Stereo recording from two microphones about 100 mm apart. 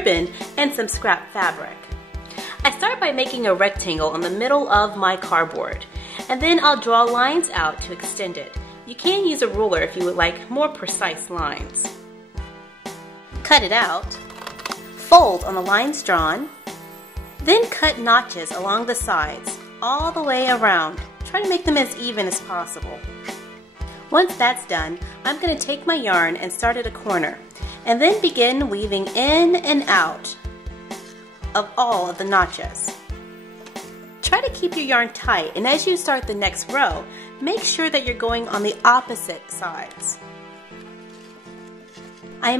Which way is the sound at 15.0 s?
25° left (ahead or behind).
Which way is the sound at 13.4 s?
25° left (ahead or behind).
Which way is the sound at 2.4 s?
15° left (ahead or behind).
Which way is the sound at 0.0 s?
20° left (ahead or behind).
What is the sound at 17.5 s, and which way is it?
A woman's voice, 25° left (ahead or behind).